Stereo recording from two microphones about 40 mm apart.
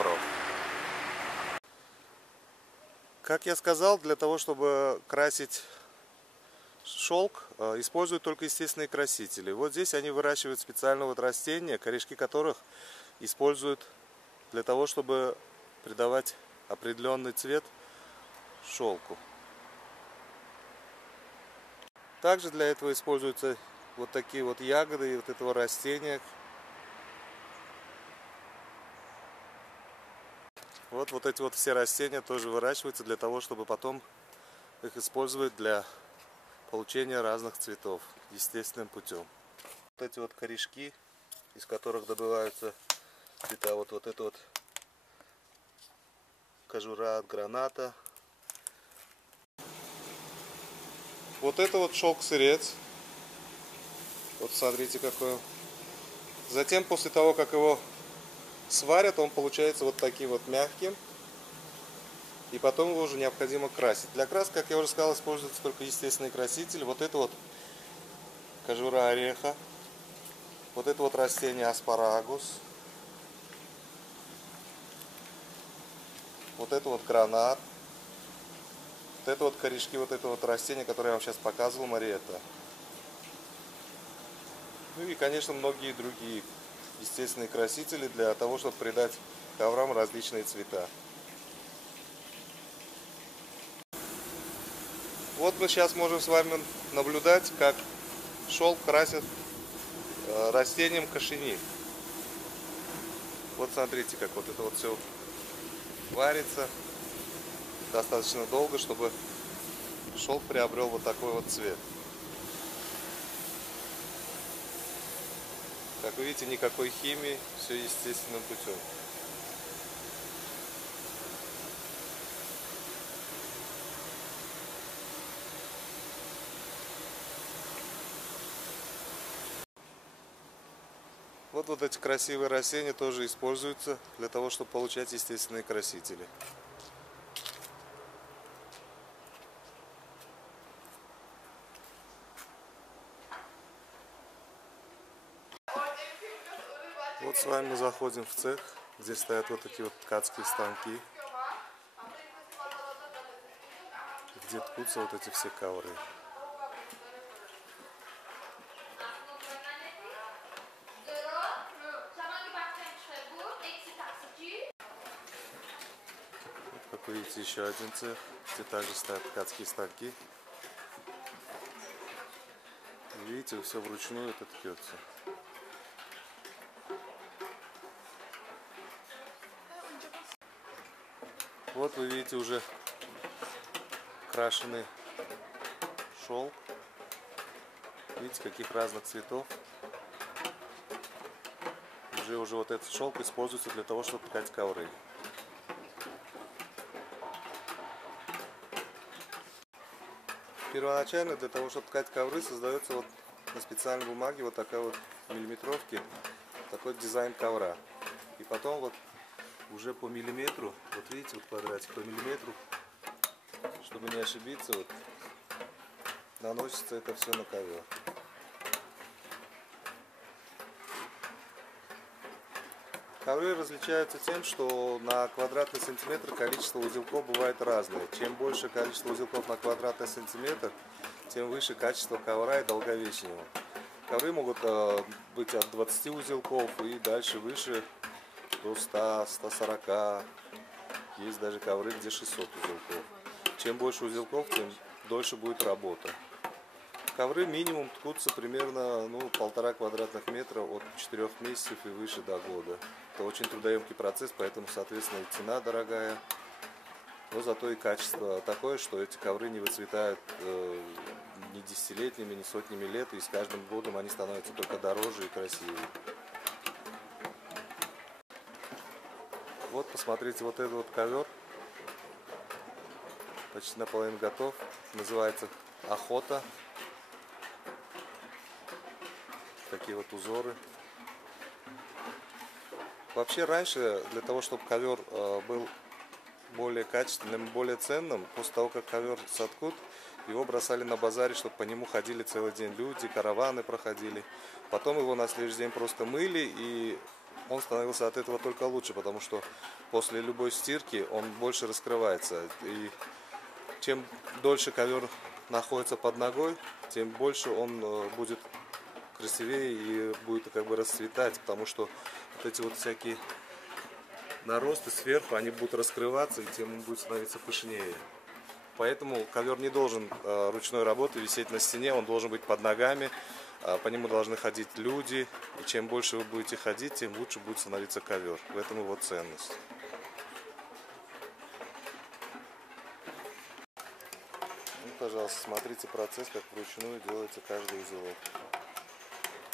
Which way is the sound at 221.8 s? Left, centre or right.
Centre.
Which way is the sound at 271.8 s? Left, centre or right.
Centre.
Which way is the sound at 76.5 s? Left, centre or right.
Centre.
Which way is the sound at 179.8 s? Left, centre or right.
Centre.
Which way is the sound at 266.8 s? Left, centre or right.
Centre.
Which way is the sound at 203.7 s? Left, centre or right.
Centre.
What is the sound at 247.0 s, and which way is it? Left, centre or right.
Speech, centre.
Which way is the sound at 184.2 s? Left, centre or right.
Centre.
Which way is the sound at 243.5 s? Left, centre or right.
Centre.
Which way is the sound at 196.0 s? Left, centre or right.
Centre.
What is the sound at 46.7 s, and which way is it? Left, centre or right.
Speech, centre.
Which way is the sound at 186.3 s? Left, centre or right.
Right.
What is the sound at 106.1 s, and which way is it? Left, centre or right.
Speech, centre.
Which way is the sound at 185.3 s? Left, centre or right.
Centre.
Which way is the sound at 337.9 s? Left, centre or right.
Centre.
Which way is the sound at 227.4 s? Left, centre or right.
Centre.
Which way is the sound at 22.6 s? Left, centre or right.
Centre.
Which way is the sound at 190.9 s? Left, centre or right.
Centre.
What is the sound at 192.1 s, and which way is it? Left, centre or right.
Speech, centre.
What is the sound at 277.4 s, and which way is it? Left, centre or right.
Bird, centre.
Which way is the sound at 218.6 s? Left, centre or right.
Centre.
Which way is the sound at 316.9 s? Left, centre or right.
Centre.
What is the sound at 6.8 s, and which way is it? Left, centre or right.
Speech, centre.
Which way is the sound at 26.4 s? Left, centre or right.
Centre.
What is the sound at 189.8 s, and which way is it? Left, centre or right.
Bird, centre.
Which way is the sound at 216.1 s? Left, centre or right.
Centre.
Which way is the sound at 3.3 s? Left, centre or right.
Centre.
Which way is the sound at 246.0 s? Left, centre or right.
Centre.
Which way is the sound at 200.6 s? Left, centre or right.
Centre.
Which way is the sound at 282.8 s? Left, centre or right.
Centre.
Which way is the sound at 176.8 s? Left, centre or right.
Centre.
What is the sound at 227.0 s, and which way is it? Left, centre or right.
Speech, centre.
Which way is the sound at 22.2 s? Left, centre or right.
Centre.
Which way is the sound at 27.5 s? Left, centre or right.
Left.